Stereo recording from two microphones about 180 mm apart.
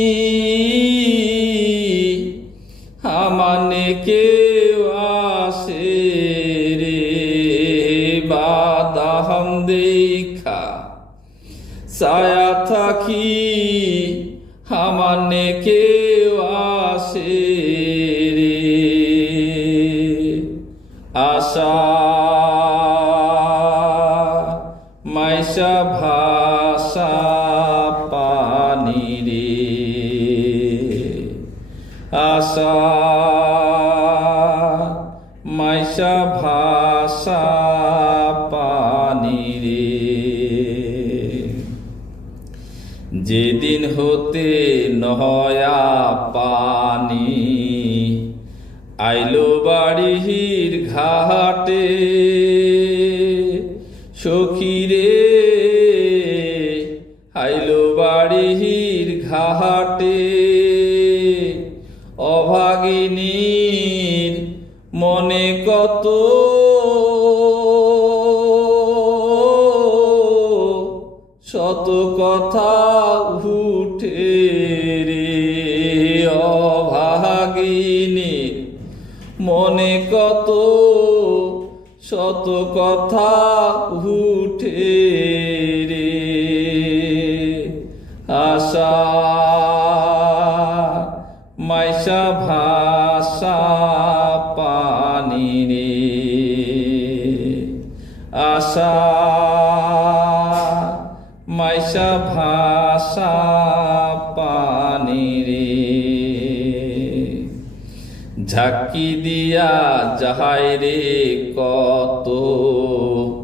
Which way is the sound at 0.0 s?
Centre (ahead or behind).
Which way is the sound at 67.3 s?
25° left (ahead or behind).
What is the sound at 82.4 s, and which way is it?
Mantra, centre (ahead or behind).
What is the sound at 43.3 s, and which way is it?
Mantra, centre (ahead or behind).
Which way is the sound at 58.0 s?
Centre (ahead or behind).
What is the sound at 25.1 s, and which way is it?
Mantra, centre (ahead or behind).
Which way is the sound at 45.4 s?
Centre (ahead or behind).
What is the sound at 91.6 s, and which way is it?
Mantra, centre (ahead or behind).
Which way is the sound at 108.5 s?
Centre (ahead or behind).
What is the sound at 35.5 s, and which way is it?
Mantra, 5° left (ahead or behind).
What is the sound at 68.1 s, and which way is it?
Music, centre (ahead or behind).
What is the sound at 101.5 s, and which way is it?
Mantra, centre (ahead or behind).